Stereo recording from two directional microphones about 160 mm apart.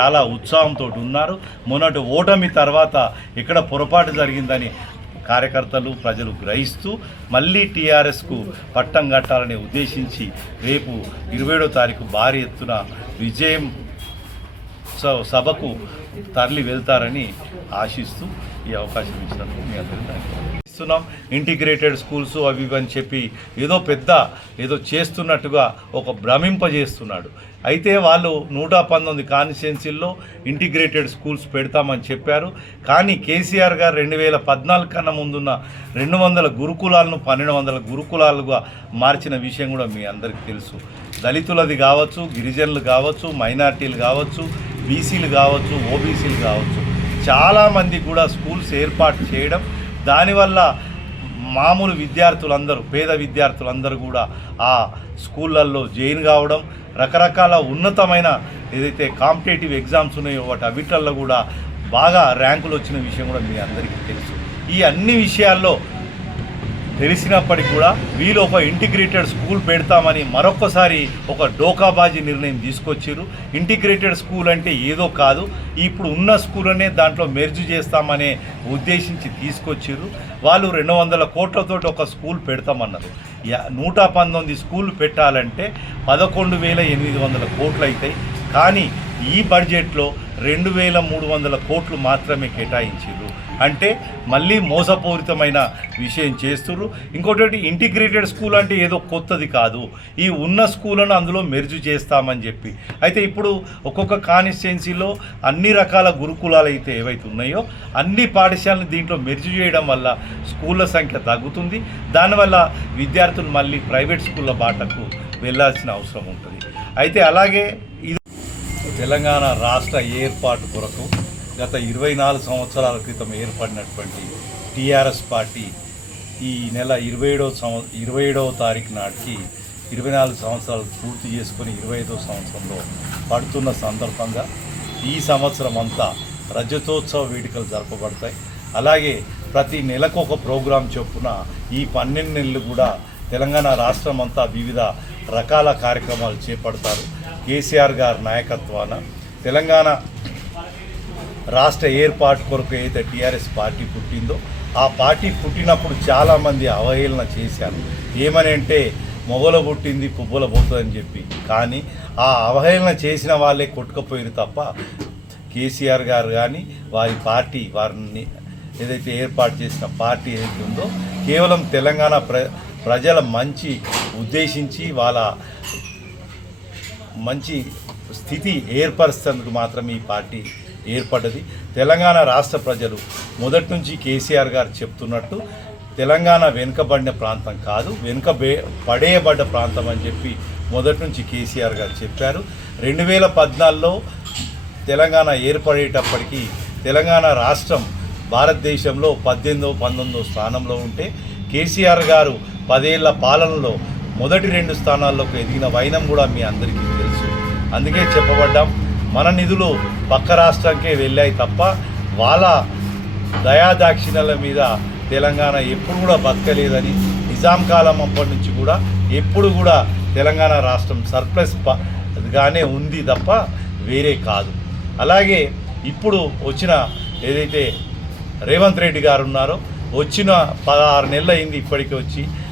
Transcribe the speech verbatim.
చాలా ఉత్సాహంతో ఉన్నారు. మొన్నటి ఓటమి తర్వాత ఇక్కడ పొరపాటు జరిగిందని కార్యకర్తలు ప్రజలు గ్రహిస్తూ మళ్ళీ టీఆర్ఎస్కు పట్టం కట్టాలని ఉద్దేశించి రేపు ఇరవై ఏడో తారీఖు భారీ ఎత్తున విజయం సభకు తరలి వెళ్తారని ఆశిస్తూ ఈ అవకాశం ఇచ్చినందుకు మీ అందరికీ ఇస్తున్నాం. ఇంటిగ్రేటెడ్ స్కూల్స్ అవి ఇవి అని చెప్పి ఏదో పెద్ద ఏదో చేస్తున్నట్టుగా ఒక భ్రమింపజేస్తున్నాడు. అయితే వాళ్ళు నూట పంతొమ్మిది కాన్స్టిట్యున్సీల్లో ఇంటిగ్రేటెడ్ స్కూల్స్ పెడతామని చెప్పారు. కానీ కేసీఆర్ గారు రెండు వేల పద్నాలుగు కన్నా ముందున్న రెండు వందల గురుకులాలను పన్నెండు వందల గురుకులాలుగా మార్చిన విషయం కూడా మీ అందరికీ తెలుసు. దళితులది కావచ్చు, గిరిజనులు కావచ్చు, మైనార్టీలు కావచ్చు, బీసీలు కావచ్చు, ఓబీసీలు కావచ్చు, చాలామంది కూడా స్కూల్స్ ఏర్పాటు చేయడం, దానివల్ల మామూలు విద్యార్థులందరూ పేద విద్యార్థులందరూ కూడా ఆ స్కూళ్ళల్లో జాయిన్ కావడం, రకరకాల ఉన్నతమైన ఏదైతే కాంపిటేటివ్ ఎగ్జామ్స్ ఉన్నాయో వాటి అవిట్లలో కూడా బాగా ర్యాంకులు వచ్చిన విషయం కూడా మీ అందరికీ తెలుసు. ఈ అన్ని విషయాల్లో తెలిసినప్పటికీ కూడా వీళ్ళు ఒక ఇంటిగ్రేటెడ్ స్కూల్ పెడతామని మరొకసారి ఒక డోకాబాజీ నిర్ణయం తీసుకొచ్చారు. ఇంటిగ్రేటెడ్ స్కూల్ అంటే ఏదో కాదు, ఇప్పుడు ఉన్న స్కూల్నే దాంట్లో మెర్జ్ చేస్తామనే ఉద్దేశించి తీసుకొచ్చారు. వాళ్ళు రెండు వందల కోట్లతో ఒక స్కూల్ పెడతామన్నారు. నూట పంతొమ్మిది స్కూల్ పెట్టాలంటే పదకొండు వేల ఎనిమిది వందల కోట్లు అవుతాయి. కానీ ఈ బడ్జెట్లో రెండు వేల మూడు వందల కోట్లు మాత్రమే కేటాయించారు. అంటే మళ్ళీ మోసపూరితమైన విషయం చేస్తున్నారు. ఇంకోటి ఇంటిగ్రేటెడ్ స్కూల్ అంటే ఏదో కొత్తది కాదు, ఈ ఉన్న స్కూళ్ళను అందులో మెర్జ్ చేస్తామని చెప్పి. అయితే ఇప్పుడు ఒక్కొక్క కాన్స్టిట్యున్సీలో అన్ని రకాల గురుకులాలు అయితే ఏవైతే ఉన్నాయో అన్ని పాఠశాలను దీంట్లో మెర్జ్ చేయడం వల్ల స్కూళ్ళ సంఖ్య తగ్గుతుంది. దానివల్ల విద్యార్థులు మళ్ళీ ప్రైవేట్ స్కూళ్ళ బాటకు వెళ్ళాల్సిన అవసరం ఉంటుంది. అయితే అలాగే ఇది తెలంగాణ రాష్ట్ర ఏర్పాటు కొరకు గత ఇరవై నాలుగు సంవత్సరాల క్రితం ఏర్పడినటువంటి టీఆర్ఎస్ పార్టీ ఈ నెల ఇరవై ఏడవ సంవ ఇరవై ఏడవ తారీఖు నాటికి ఇరవై నాలుగు సంవత్సరాలు పూర్తి చేసుకొని ఇరవై ఐదవ సంవత్సరంలో పడుతున్న సందర్భంగా ఈ సంవత్సరం అంతా రజతోత్సవ వేడుకలు జరపబడతాయి. అలాగే ప్రతి నెలకు ఒక ప్రోగ్రాం చొప్పున ఈ పన్నెండు నెలలు కూడా తెలంగాణ రాష్ట్రం అంతా వివిధ రకాల కార్యక్రమాలు చేపడతారు. కేసీఆర్ గారి నాయకత్వాన తెలంగాణ రాష్ట్ర ఏర్పాటు కొరకు ఏదైతే టీఆర్ఎస్ పార్టీ పుట్టిందో ఆ పార్టీ పుట్టినప్పుడు చాలామంది అవహేళన చేశారు. ఏమని అంటే మొగల పుట్టింది పువ్వుల పోతుందని చెప్పి. కానీ ఆ అవహేళన చేసిన వాళ్ళే కొట్టుకుపోయారు తప్ప కేసీఆర్ గారు కానీ వారి పార్టీ వారిని ఏదైతే ఏర్పాటు చేసిన పార్టీ ఏదైతే ఉందో కేవలం తెలంగాణ ప్ర ప్రజల మంచి ఉద్దేశించి వాళ్ళ మంచి స్థితి ఏర్పరుస్తున్నందుకు మాత్రమే ఈ పార్టీ ఏర్పడ్డది. తెలంగాణ రాష్ట్ర ప్రజలు మొదటి నుంచి కేసీఆర్ గారు చెప్తున్నట్టు తెలంగాణ వెనుకబడిన ప్రాంతం కాదు, వెనుక పడేయబడ్డ ప్రాంతం అని చెప్పి మొదటి నుంచి కేసీఆర్ గారు చెప్పారు. రెండు వేల పద్నాలుగులో తెలంగాణ ఏర్పడేటప్పటికీ తెలంగాణ రాష్ట్రం భారతదేశంలో పద్దెనిమిదవ పంతొమ్మిదవ స్థానంలో ఉంటే కేసీఆర్ గారు పదేళ్ల పాలనలో మొదటి రెండు స్థానాల్లోకి ఎదిగిన వైనం కూడా మీ అందరికీ తెలుసు. అందుకే చెప్పబడ్డాం, మన నిధులు పక్క రాష్ట్రానికే వెళ్ళాయి తప్ప వాళ్ళ దయాదాక్షిణ్యాల మీద తెలంగాణ ఎప్పుడు కూడా బతకలేదని, నిజాం కాలం అప్పటి నుంచి కూడా ఎప్పుడు కూడా తెలంగాణ రాష్ట్రం సర్ప్లస్ గానే ఉంది తప్ప వేరే కాదు. అలాగే ఇప్పుడు వచ్చిన ఏదైతే రేవంత్ రెడ్డి గారు ఉన్నారో వచ్చిన పదహారు నెలలు అయింది ఇప్పటికి వచ్చి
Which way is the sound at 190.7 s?
15° left (ahead or behind).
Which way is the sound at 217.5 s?
5° left (ahead or behind).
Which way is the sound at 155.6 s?
15° left (ahead or behind).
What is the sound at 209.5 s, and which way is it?
A man's voice, 10° left (ahead or behind).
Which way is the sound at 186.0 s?
15° left (ahead or behind).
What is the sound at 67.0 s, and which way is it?
Speech, 20° left (ahead or behind).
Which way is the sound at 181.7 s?
20° left (ahead or behind).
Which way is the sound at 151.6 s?
15° left (ahead or behind).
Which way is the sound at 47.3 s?
20° left (ahead or behind).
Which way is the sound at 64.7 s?
20° left (ahead or behind).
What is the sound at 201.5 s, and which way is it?
A man's voice, 10° left (ahead or behind).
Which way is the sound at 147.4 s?
20° left (ahead or behind).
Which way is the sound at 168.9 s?
15° left (ahead or behind).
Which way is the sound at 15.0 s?
15° left (ahead or behind).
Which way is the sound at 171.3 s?
15° left (ahead or behind).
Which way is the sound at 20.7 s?
15° left (ahead or behind).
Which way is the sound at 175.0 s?
20° left (ahead or behind).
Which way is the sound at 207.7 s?
10° left (ahead or behind).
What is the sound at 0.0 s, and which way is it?
A man's voice, 20° left (ahead or behind).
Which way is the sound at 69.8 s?
20° left (ahead or behind).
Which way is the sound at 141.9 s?
15° left (ahead or behind).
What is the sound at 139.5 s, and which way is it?
Speech, 20° left (ahead or behind).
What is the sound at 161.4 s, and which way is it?
Speech, 15° left (ahead or behind).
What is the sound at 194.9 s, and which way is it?
A man's voice, 25° left (ahead or behind).